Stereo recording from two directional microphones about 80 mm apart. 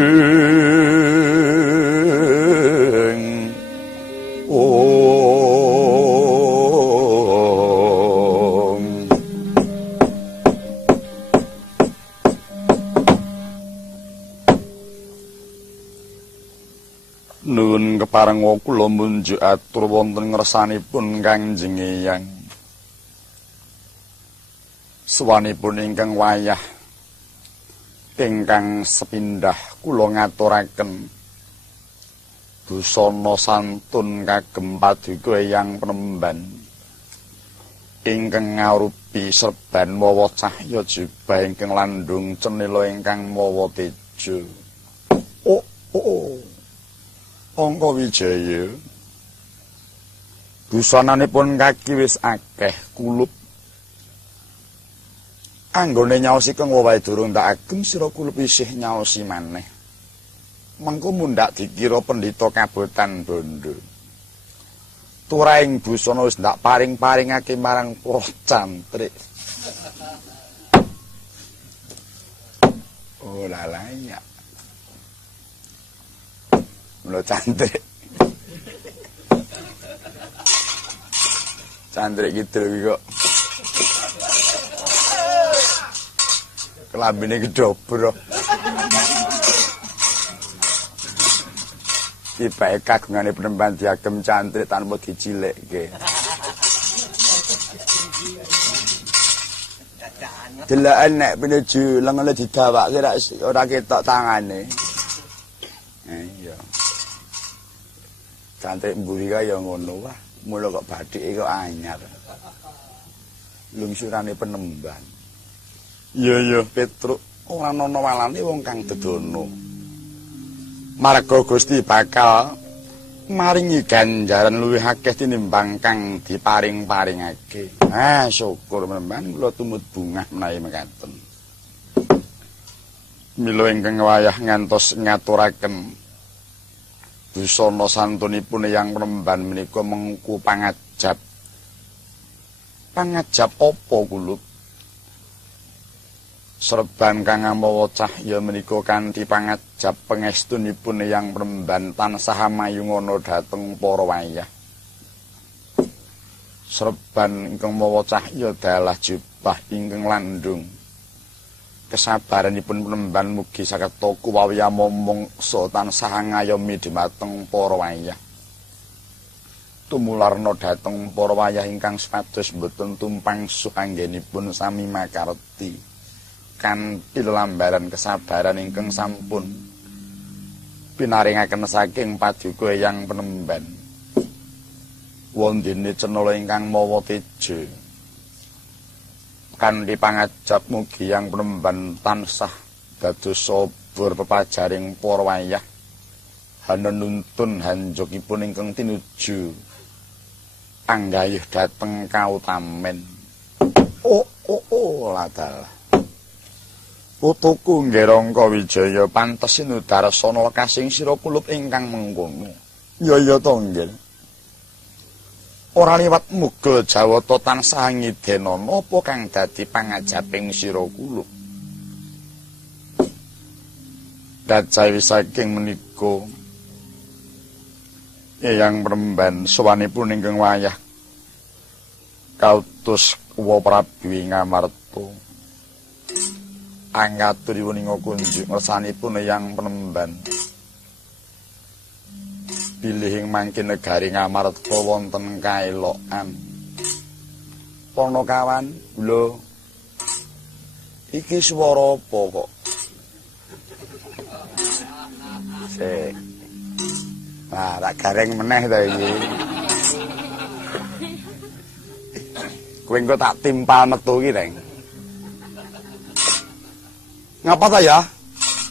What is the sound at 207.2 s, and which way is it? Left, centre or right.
A man's voice, right.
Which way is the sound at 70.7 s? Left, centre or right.
Right.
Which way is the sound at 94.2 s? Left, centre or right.
Right.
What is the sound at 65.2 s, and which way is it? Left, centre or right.
Speech, right.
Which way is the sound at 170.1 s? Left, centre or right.
Centre.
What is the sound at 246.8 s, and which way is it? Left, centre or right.
Wind chime, right.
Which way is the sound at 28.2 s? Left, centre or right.
Right.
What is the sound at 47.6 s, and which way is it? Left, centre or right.
Speech, right.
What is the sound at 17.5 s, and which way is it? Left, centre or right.
Speech, right.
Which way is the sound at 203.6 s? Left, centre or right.
Right.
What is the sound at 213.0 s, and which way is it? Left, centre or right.
A man's voice, right.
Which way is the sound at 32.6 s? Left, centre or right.
Right.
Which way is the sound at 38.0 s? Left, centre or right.
Right.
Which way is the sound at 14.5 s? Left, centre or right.
Right.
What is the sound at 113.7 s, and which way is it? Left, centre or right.
Speech, right.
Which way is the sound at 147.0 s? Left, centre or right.
Right.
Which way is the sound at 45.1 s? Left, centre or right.
Right.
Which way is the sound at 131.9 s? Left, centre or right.
Right.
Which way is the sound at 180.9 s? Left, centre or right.
Right.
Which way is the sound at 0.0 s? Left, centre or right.
Right.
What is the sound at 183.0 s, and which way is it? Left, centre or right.
Speech, centre.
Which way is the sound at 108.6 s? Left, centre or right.
Right.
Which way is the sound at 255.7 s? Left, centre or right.
Right.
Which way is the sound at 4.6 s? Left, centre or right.
Right.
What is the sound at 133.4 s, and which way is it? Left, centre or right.
Speech, right.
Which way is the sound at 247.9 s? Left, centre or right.
Centre.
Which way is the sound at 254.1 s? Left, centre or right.
Right.